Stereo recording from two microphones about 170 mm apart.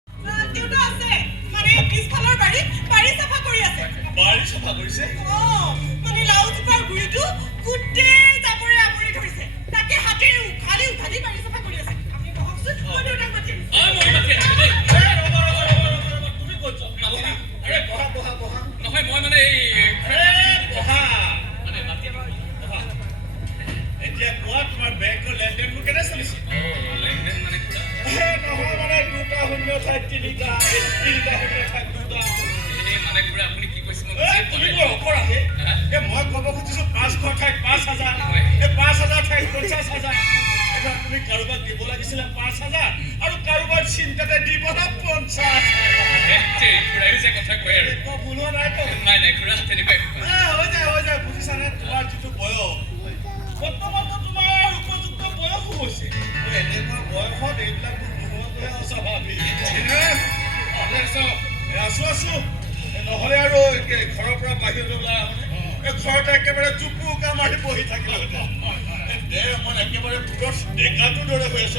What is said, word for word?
নহলে আৰু ঘৰৰ পৰা বাহিৰলৈ ওলাই ঘৰতে একেবাৰে জুপুকা মাৰি বহি থাকিলে দে মই একেবাৰে পুতৰ ডেকাটোৰ দৰে হৈ আছে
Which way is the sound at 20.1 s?
60° left (ahead or behind).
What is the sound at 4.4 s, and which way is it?
Speech, 60° left (ahead or behind).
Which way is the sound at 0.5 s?
65° left (ahead or behind).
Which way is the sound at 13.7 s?
60° left (ahead or behind).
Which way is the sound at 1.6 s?
65° left (ahead or behind).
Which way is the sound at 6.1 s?
60° left (ahead or behind).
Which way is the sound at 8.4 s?
60° left (ahead or behind).